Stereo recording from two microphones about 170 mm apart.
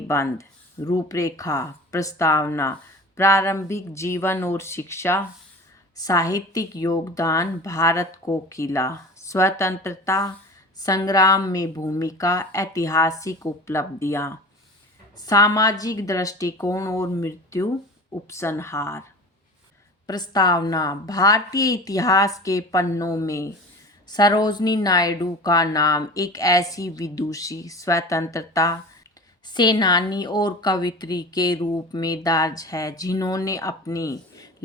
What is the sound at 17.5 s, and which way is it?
A woman's voice, 20° left (ahead or behind).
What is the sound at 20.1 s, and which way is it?
A woman's voice, 25° left (ahead or behind).